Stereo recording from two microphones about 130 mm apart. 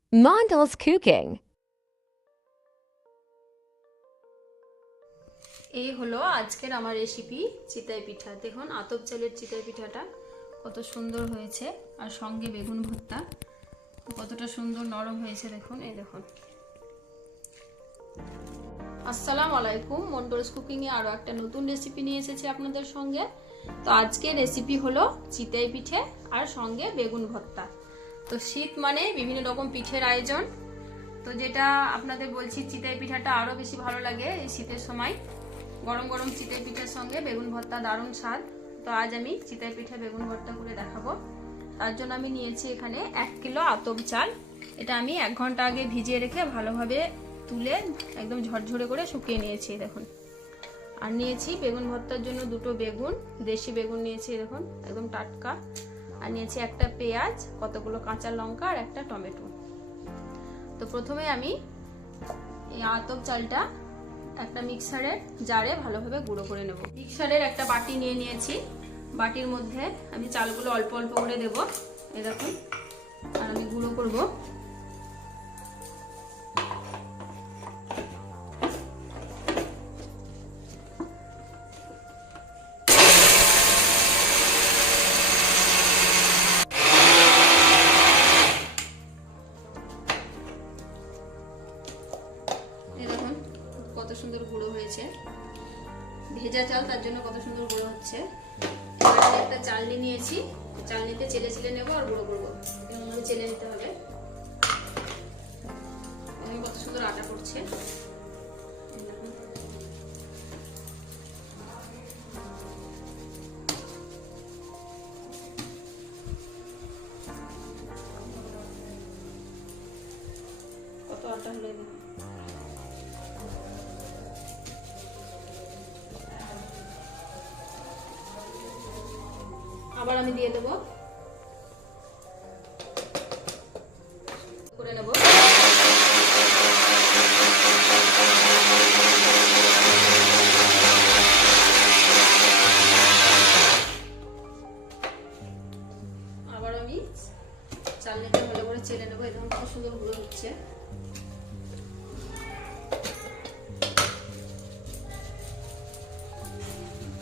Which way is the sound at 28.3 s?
25° right (ahead or behind).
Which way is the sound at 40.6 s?
30° right (ahead or behind).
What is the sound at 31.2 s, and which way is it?
A woman's voice, 20° right (ahead or behind).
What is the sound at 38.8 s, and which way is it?
A woman's voice, 5° right (ahead or behind).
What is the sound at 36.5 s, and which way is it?
A woman's voice, 25° right (ahead or behind).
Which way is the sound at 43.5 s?
Centre (ahead or behind).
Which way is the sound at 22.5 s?
45° right (ahead or behind).